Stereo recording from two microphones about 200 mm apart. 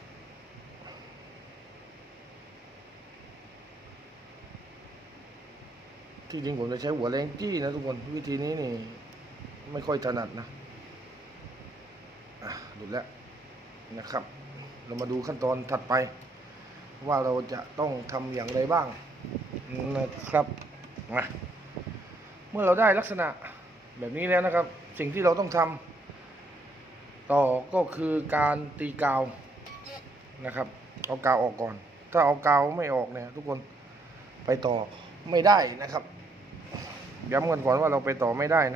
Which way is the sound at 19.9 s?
5° right (ahead or behind).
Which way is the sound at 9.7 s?
20° right (ahead or behind).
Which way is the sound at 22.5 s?
10° right (ahead or behind).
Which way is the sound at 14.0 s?
20° right (ahead or behind).